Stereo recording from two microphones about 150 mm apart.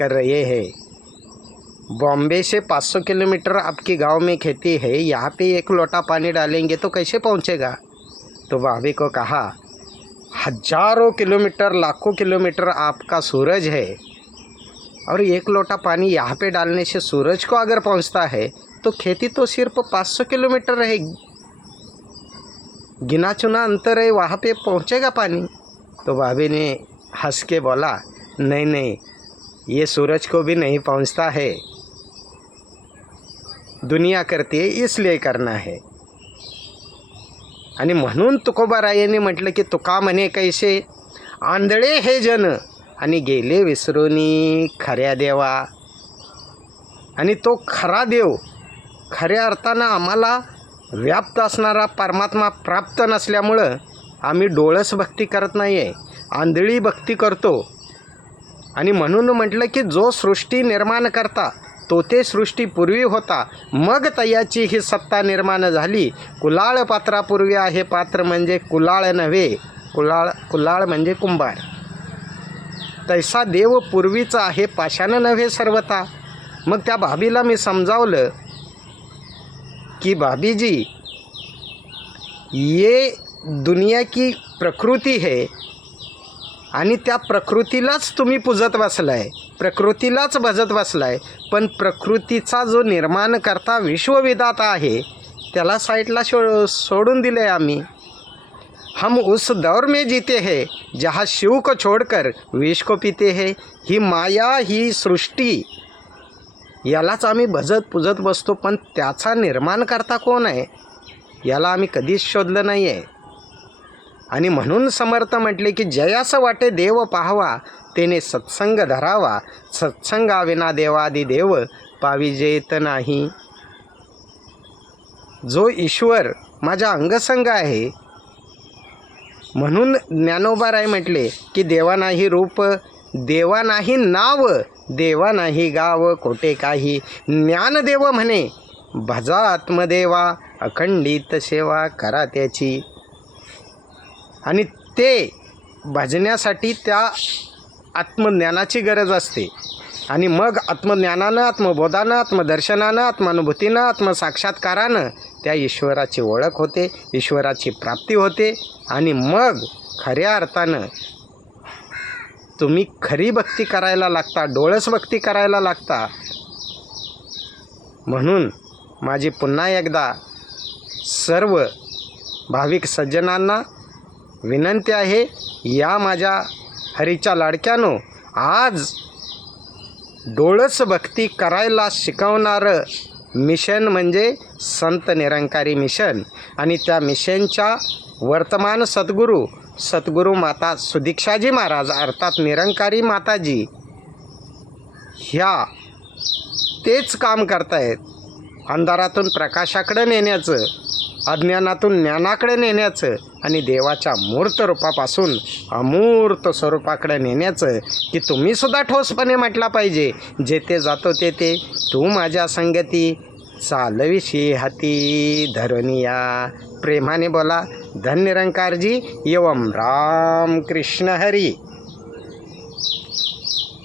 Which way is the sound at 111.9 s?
Centre (ahead or behind).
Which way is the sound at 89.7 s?
20° left (ahead or behind).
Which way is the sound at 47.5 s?
15° left (ahead or behind).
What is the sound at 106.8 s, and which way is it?
Speech, 5° left (ahead or behind).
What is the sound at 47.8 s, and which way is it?
A man's voice, 5° left (ahead or behind).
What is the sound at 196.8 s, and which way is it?
Speech, 5° left (ahead or behind).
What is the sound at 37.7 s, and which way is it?
Speech, 5° left (ahead or behind).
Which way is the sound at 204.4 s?
5° left (ahead or behind).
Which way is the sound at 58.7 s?
5° left (ahead or behind).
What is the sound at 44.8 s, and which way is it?
A man's voice, 5° left (ahead or behind).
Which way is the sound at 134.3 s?
5° left (ahead or behind).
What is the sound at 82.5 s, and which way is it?
Speech, 5° left (ahead or behind).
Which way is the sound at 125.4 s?
5° left (ahead or behind).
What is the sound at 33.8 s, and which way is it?
Speech, 5° left (ahead or behind).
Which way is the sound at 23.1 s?
5° left (ahead or behind).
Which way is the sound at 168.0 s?
5° left (ahead or behind).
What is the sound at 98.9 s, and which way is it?
Speech, 5° left (ahead or behind).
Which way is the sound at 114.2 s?
Centre (ahead or behind).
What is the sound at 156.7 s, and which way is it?
Speech, 5° left (ahead or behind).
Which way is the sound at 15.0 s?
5° left (ahead or behind).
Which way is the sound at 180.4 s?
5° left (ahead or behind).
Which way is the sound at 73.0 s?
5° left (ahead or behind).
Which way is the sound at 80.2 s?
5° left (ahead or behind).